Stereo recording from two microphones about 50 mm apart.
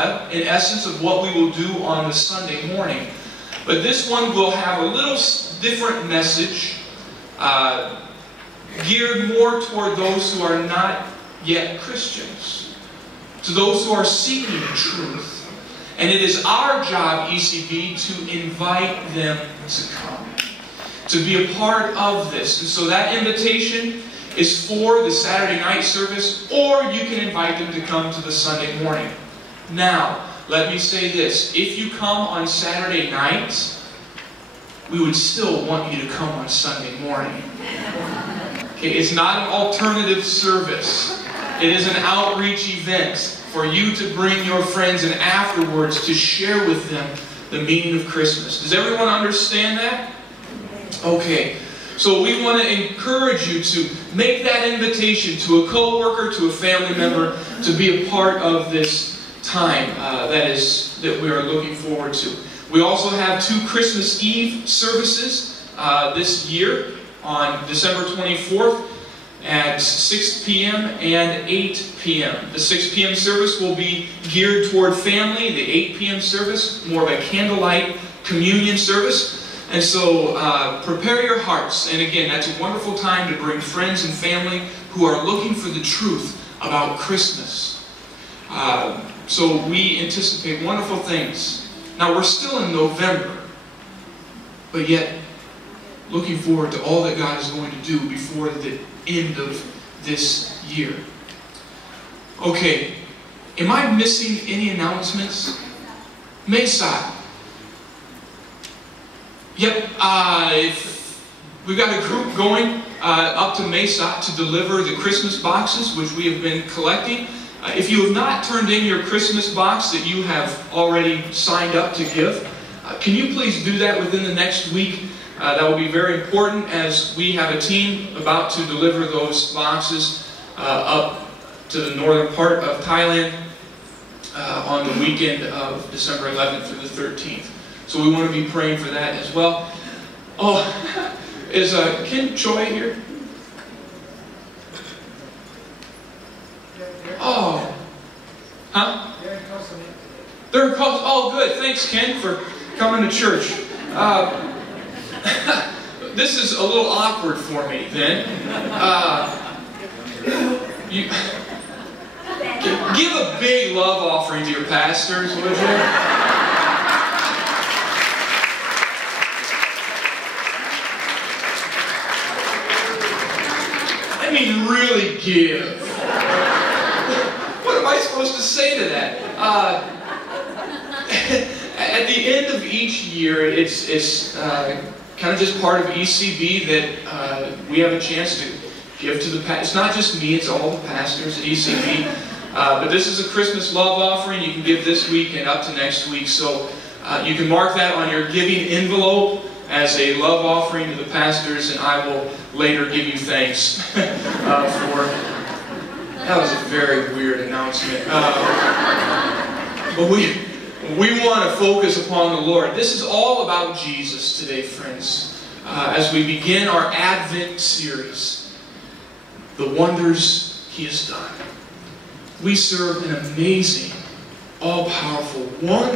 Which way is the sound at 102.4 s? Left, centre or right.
Centre.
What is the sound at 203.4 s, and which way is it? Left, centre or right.
A man's voice, centre.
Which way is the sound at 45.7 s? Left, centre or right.
Centre.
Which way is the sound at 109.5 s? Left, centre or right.
Centre.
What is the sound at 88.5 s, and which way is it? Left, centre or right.
A man's voice, centre.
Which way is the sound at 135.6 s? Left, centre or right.
Centre.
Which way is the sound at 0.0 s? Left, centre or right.
Right.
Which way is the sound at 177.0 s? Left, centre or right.
Centre.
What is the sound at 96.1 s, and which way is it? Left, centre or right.
A man's voice, centre.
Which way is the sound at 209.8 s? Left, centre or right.
Centre.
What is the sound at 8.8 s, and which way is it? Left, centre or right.
A man's voice, centre.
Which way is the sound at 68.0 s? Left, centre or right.
Centre.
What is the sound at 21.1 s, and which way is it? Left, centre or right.
A man's voice, centre.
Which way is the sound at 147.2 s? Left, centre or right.
Centre.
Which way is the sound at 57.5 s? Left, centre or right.
Centre.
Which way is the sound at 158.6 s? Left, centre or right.
Centre.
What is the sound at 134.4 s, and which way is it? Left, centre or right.
Speech, centre.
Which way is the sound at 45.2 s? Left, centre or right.
Centre.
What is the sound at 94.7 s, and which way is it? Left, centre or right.
A man's voice, centre.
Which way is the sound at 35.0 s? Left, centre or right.
Centre.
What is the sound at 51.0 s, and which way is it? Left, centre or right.
A man's voice, centre.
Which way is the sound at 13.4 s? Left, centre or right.
Right.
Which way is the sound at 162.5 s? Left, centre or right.
Centre.